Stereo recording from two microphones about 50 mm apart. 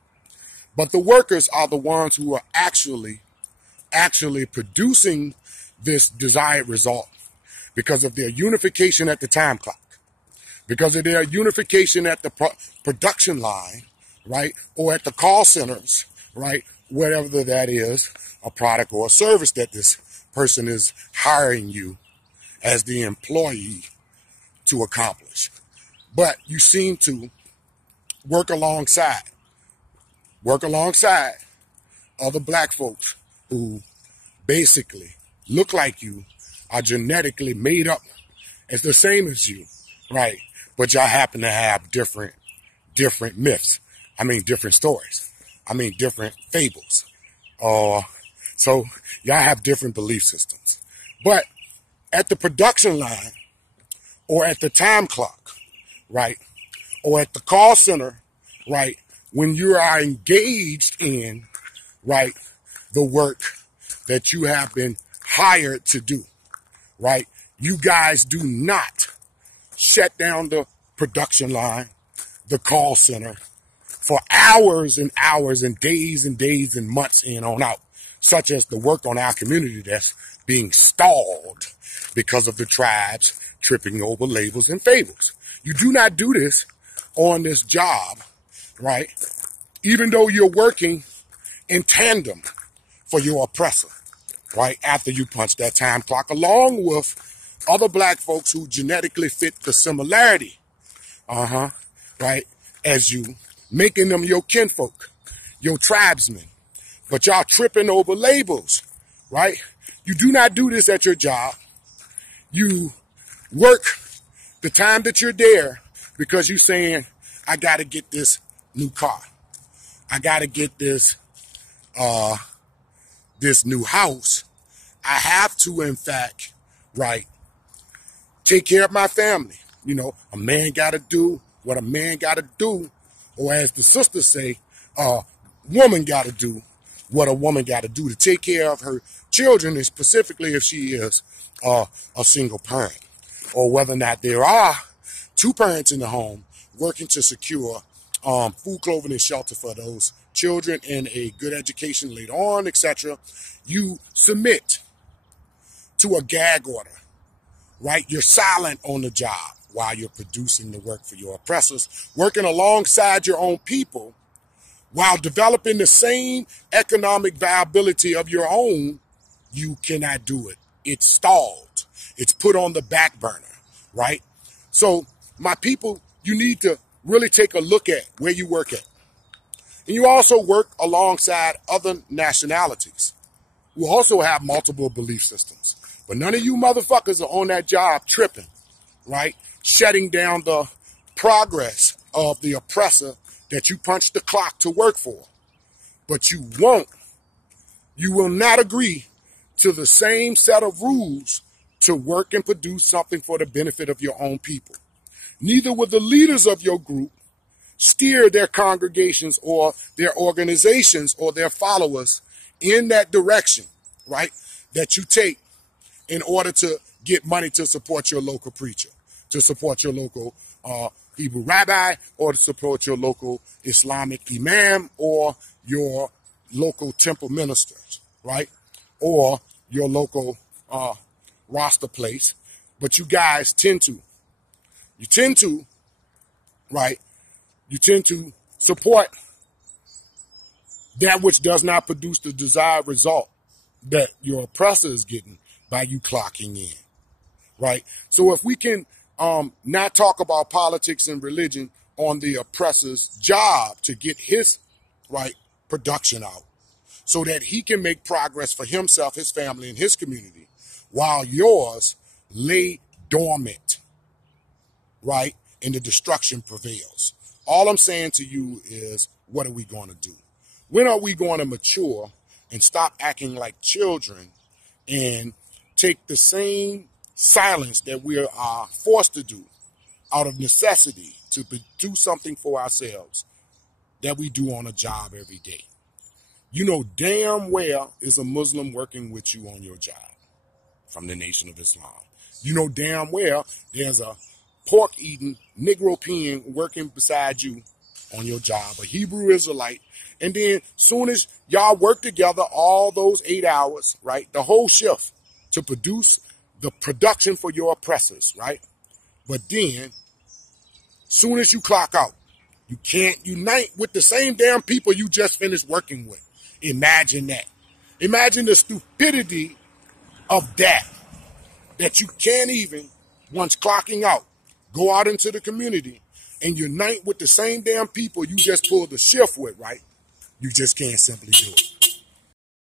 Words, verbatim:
But the workers are the ones who are actually, actually producing this desired result because of their unification at the time clock, because of their unification at the pro production line, right, or at the call centers, right, whatever that is, a product or a service that this person is hiring you as the employee to accomplish. But you seem to work alongside, work alongside other black folks who basically look like you, are genetically made up as the same as you, right? But y'all happen to have different, different myths. I mean, different stories. I mean, different fables. Uh, so y'all have different belief systems. But at the production line or at the time clock, right? Or at the call center, right? When you are engaged in, right, the work that you have been hired to do, right? You guys do not shut down the production line, the call center, for hours and hours and days and days and months in on out, such as the work on our community that's being stalled because of the tribes tripping over labels and fables. You do not do this on this job, right? Even though you're working in tandem for your oppressor, right? After you punch that time clock, along with other black folks who genetically fit the similarity, uh-huh, right? As you, making them your kinfolk, your tribesmen, but y'all tripping over labels, right? You do not do this at your job. You work the time that you're there because you're saying, I got to get this new car. I got to get this, uh, this new house. I have to, in fact, right, take care of my family. You know, a man got to do what a man got to do, or as the sisters say, uh, woman got to do what a woman got to do to take care of her children, and specifically if she is uh, a single parent, or whether or not there are two parents in the home working to secure um, food, clothing, and shelter for those children and a good education later on, et cetera. You submit to a gag order, right? You're silent on the job while you're producing the work for your oppressors, working alongside your own people while developing the same economic viability of your own. You cannot do it. It's stalled. It's put on the back burner, right? So my people, you need to really take a look at where you work at. And you also work alongside other nationalities who also have multiple belief systems. But none of you motherfuckers are on that job tripping, right? Shutting down the progress of the oppressor that you punched the clock to work for. But you won't, you will not agree to the same set of rules to work and produce something for the benefit of your own people. Neither will the leaders of your group steer their congregations or their organizations or their followers in that direction, right, that you take in order to get money to support your local preacher, to support your local uh, Hebrew rabbi, or to support your local Islamic imam or your local temple ministers, right, or your local uh, roster place. But you guys tend to, you tend to, right, you tend to support that which does not produce the desired result that your oppressor is getting by you clocking in, right? So if we can um, not talk about politics and religion on the oppressor's job to get his, right, production out so that he can make progress for himself, his family, and his community, while yours lay dormant, right, and the destruction prevails. All I'm saying to you is, what are we going to do? When are we going to mature and stop acting like children and take the same silence that we are forced to do out of necessity to do something for ourselves that we do on a job every day? You know damn well is a Muslim working with you on your job from the Nation of Islam. You know damn well there's a pork-eating Negro-peeing working beside you on your job, a Hebrew Israelite. And then soon as y'all work together all those eight hours, right, the whole shift to produce the production for your oppressors, right? But then soon as you clock out, you can't unite with the same damn people you just finished working with. Imagine that. Imagine the stupidity of that, that you can't even, once clocking out, go out into the community and unite with the same damn people you just pulled the shift with, right? You just can't simply do it.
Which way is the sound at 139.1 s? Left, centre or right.
Centre.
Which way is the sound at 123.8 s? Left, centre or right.
Centre.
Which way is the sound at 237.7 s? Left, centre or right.
Right.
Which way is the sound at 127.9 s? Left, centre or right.
Right.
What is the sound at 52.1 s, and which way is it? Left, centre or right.
Speech, right.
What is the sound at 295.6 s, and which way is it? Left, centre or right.
Speech, right.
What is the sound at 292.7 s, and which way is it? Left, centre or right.
Speech, right.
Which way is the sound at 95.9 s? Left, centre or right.
Right.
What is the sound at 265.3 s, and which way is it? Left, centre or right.
A man's voice, centre.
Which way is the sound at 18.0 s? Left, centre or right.
Right.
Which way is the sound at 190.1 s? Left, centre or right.
Right.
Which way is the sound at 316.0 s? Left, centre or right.
Right.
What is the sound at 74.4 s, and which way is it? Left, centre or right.
Speech, right.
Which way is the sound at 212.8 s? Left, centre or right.
Centre.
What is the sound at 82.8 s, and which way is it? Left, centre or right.
Speech, centre.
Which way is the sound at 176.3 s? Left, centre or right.
Right.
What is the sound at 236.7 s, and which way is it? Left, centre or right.
Speech, right.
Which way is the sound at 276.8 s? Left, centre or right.
Right.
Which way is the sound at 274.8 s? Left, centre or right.
Right.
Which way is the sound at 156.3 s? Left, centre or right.
Centre.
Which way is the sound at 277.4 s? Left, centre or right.
Right.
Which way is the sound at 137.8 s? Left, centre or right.
Centre.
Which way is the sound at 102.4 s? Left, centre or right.
Right.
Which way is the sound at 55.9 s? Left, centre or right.
Right.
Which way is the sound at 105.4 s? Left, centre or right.
Right.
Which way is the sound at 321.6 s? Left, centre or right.
Right.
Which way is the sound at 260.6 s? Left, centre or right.
Centre.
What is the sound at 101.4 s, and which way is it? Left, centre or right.
Speech, right.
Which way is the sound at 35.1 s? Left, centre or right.
Right.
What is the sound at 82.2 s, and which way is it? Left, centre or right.
Speech, right.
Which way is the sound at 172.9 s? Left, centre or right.
Centre.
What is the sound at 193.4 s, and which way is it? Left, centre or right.
Speech, right.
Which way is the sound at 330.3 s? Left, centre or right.
Right.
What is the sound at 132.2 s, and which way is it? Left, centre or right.
Speech, right.